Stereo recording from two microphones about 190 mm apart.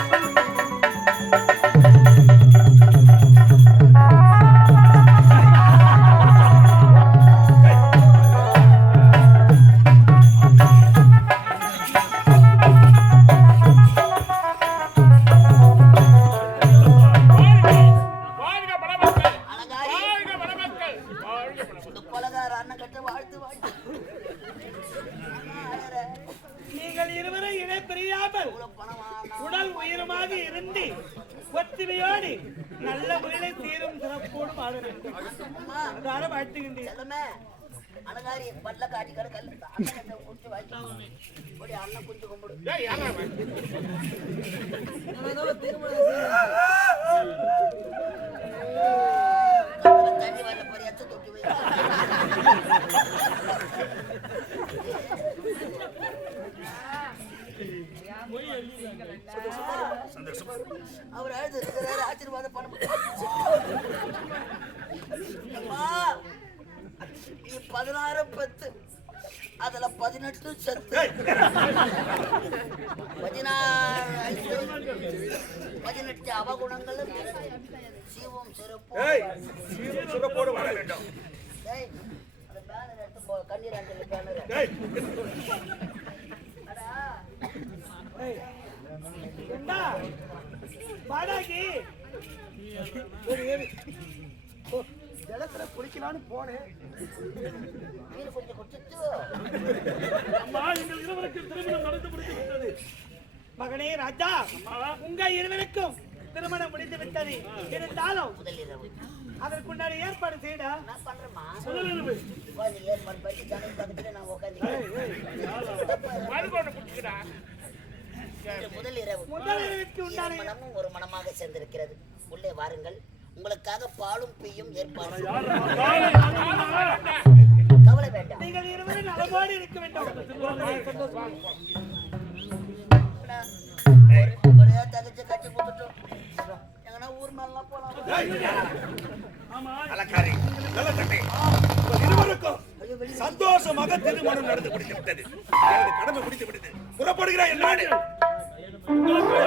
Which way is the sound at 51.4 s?
45° right (ahead or behind).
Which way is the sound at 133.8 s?
5° right (ahead or behind).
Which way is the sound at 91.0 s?
10° right (ahead or behind).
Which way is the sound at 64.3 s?
60° right (ahead or behind).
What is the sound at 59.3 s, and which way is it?
Chatter, centre (ahead or behind).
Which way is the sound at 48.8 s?
Centre (ahead or behind).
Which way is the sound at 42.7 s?
5° right (ahead or behind).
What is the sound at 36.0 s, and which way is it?
A man's voice, 10° right (ahead or behind).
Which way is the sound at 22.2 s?
5° left (ahead or behind).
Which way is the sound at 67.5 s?
5° left (ahead or behind).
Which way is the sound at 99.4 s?
60° right (ahead or behind).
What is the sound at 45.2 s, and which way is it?
Speech, 25° left (ahead or behind).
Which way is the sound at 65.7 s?
Centre (ahead or behind).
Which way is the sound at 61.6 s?
20° right (ahead or behind).